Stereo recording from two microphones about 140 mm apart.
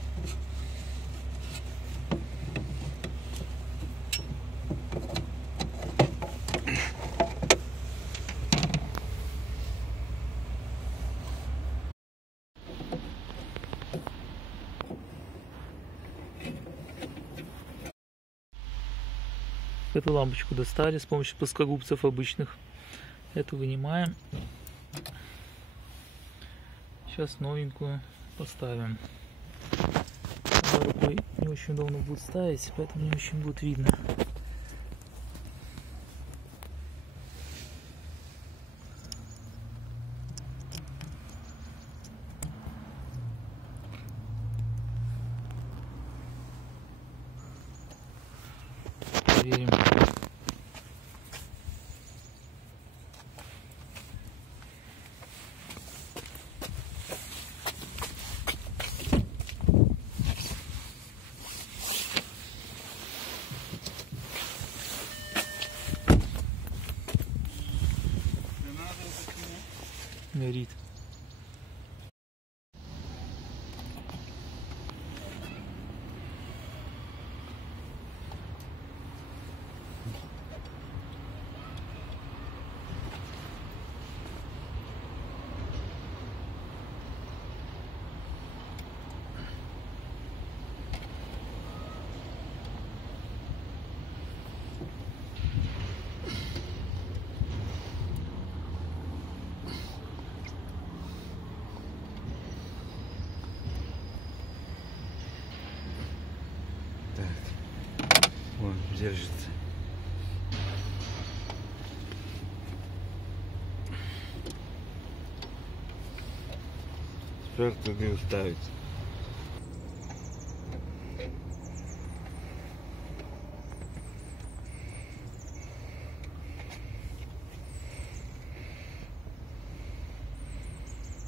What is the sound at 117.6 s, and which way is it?
Speech, 5° left (ahead or behind).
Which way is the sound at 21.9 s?
Centre (ahead or behind).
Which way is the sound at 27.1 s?
15° left (ahead or behind).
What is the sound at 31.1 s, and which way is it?
Speech, centre (ahead or behind).